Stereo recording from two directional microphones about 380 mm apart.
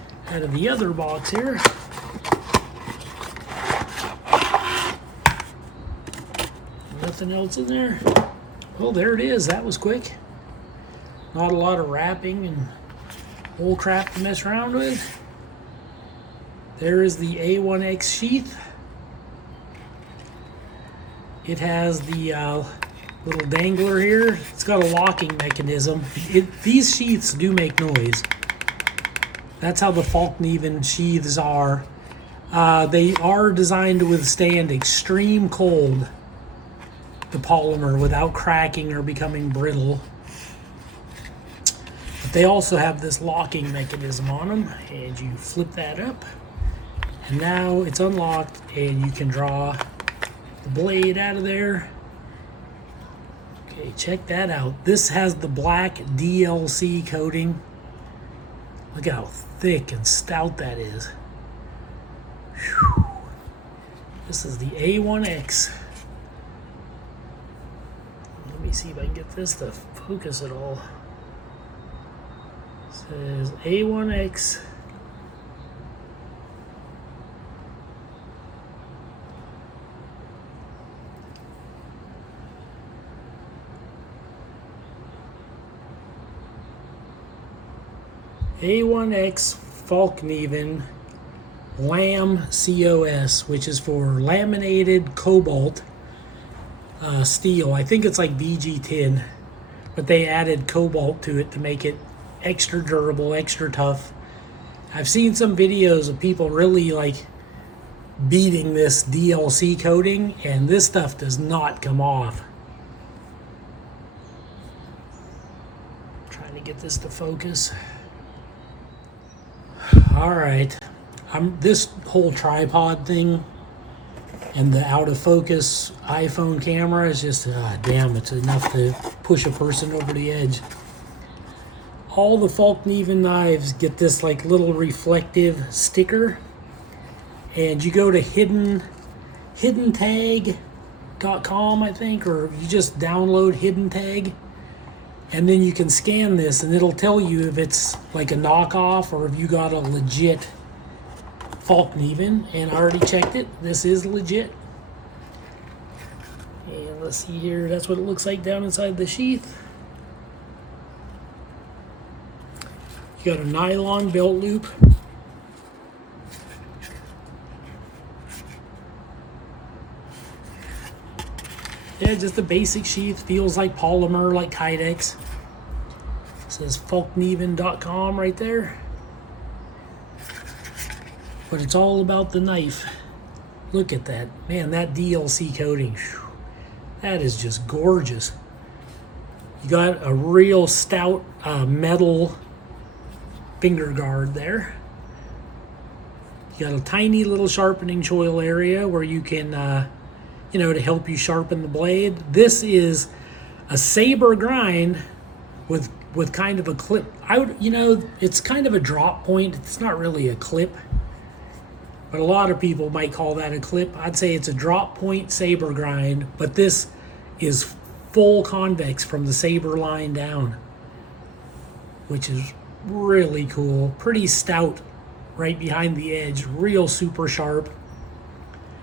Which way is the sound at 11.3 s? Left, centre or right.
Centre.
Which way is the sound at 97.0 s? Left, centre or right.
Centre.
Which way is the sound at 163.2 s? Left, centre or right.
Centre.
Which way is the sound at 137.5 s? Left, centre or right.
Centre.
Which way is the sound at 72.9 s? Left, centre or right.
Centre.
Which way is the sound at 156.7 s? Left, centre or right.
Centre.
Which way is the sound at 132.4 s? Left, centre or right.
Centre.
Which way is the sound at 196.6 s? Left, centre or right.
Centre.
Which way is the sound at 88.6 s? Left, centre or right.
Centre.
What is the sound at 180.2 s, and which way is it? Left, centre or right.
Rub, centre.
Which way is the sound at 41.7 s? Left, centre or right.
Centre.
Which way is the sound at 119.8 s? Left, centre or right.
Centre.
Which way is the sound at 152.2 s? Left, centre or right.
Centre.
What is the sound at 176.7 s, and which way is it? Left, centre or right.
Speech, centre.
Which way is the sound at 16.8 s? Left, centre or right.
Centre.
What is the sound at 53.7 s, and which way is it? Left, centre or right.
Speech, centre.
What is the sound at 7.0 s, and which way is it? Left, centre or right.
Speech, centre.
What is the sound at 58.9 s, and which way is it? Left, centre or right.
Speech, centre.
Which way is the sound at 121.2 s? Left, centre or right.
Centre.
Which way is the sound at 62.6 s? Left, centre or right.
Centre.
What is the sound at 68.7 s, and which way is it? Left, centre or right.
Speech, centre.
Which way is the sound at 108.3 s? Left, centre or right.
Centre.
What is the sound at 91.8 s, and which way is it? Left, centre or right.
Speech, centre.